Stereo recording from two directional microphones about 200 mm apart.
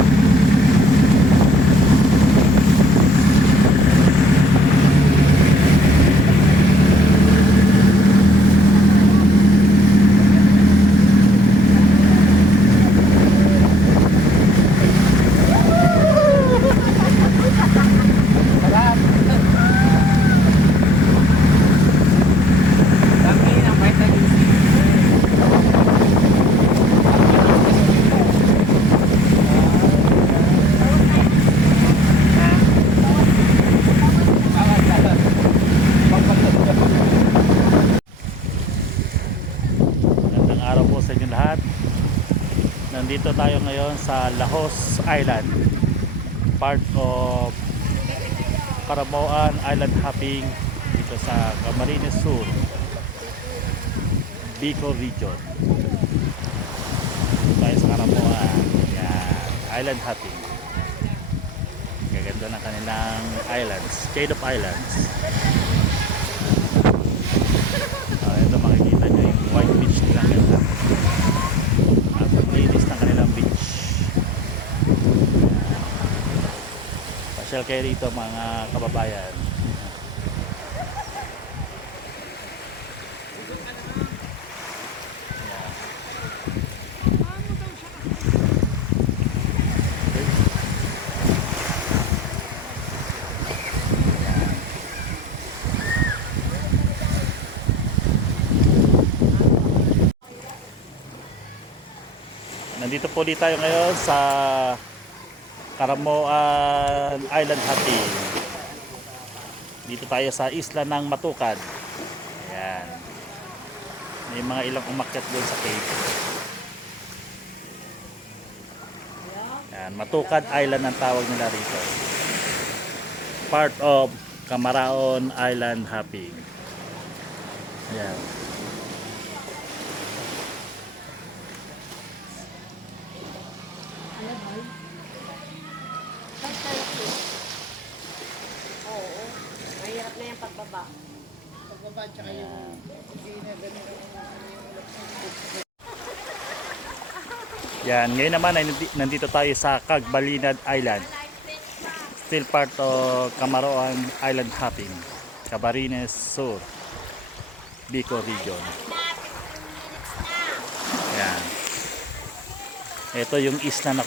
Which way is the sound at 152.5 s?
15° left (ahead or behind).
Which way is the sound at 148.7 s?
20° left (ahead or behind).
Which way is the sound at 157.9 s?
10° left (ahead or behind).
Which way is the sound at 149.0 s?
10° left (ahead or behind).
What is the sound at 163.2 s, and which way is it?
Speech, centre (ahead or behind).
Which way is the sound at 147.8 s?
10° left (ahead or behind).